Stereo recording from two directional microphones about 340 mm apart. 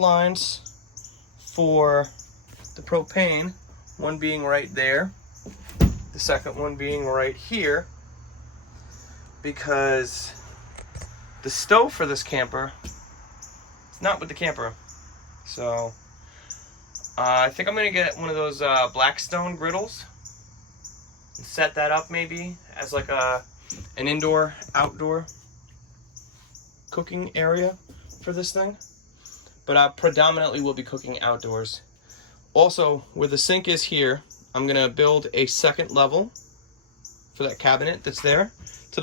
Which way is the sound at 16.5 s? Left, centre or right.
Right.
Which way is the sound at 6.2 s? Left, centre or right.
Centre.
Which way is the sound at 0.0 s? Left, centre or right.
Centre.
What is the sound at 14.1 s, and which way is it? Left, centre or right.
Speech, centre.